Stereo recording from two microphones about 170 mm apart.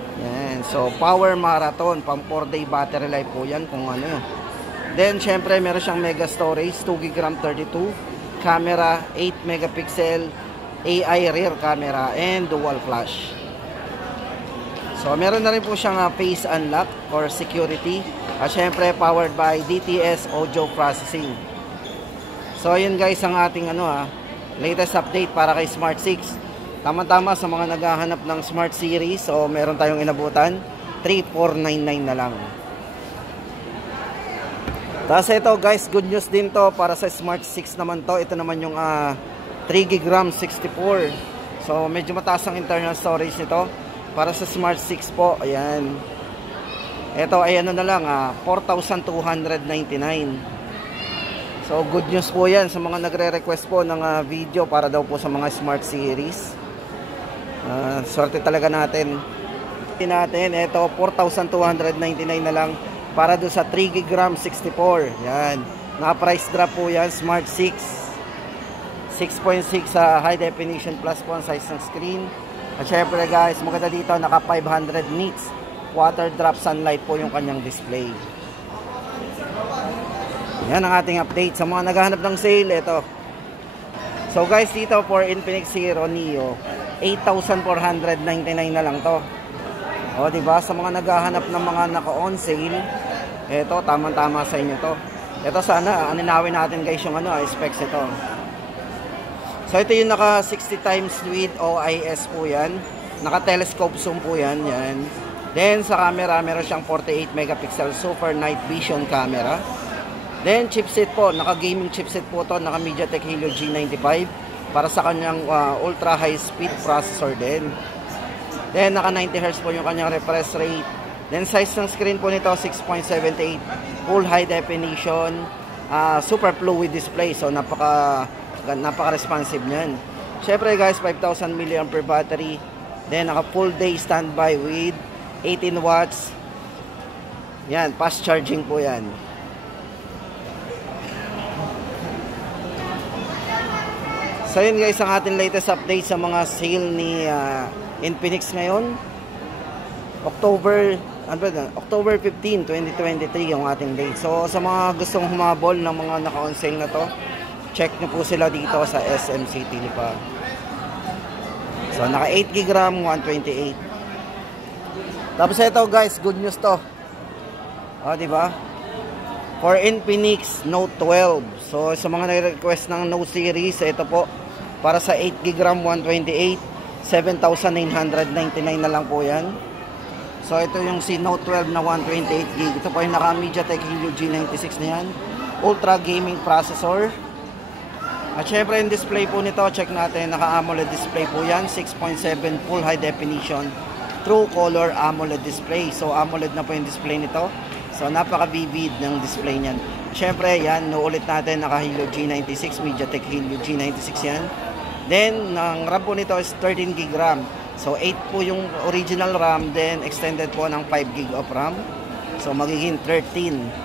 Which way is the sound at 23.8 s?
5° right (ahead or behind).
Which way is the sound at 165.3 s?
20° right (ahead or behind).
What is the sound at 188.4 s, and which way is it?
A man's voice, 5° right (ahead or behind).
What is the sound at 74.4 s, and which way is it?
A man's voice, 10° left (ahead or behind).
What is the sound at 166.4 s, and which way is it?
Speech, 20° right (ahead or behind).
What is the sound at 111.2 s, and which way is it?
Speech, 10° left (ahead or behind).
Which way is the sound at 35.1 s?
15° right (ahead or behind).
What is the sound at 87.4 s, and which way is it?
A man's voice, 5° left (ahead or behind).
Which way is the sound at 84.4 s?
5° right (ahead or behind).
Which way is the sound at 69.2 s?
10° right (ahead or behind).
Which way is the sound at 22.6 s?
5° right (ahead or behind).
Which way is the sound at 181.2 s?
10° left (ahead or behind).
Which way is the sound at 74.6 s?
10° right (ahead or behind).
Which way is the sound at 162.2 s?
15° right (ahead or behind).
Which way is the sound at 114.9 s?
10° right (ahead or behind).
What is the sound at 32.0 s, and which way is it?
Speech, centre (ahead or behind).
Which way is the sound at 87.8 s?
10° right (ahead or behind).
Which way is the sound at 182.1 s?
5° right (ahead or behind).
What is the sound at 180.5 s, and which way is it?
A man's voice, 5° right (ahead or behind).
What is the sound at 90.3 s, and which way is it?
Speech, 10° right (ahead or behind).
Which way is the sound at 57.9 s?
15° right (ahead or behind).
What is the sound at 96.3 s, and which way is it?
Speech, 5° right (ahead or behind).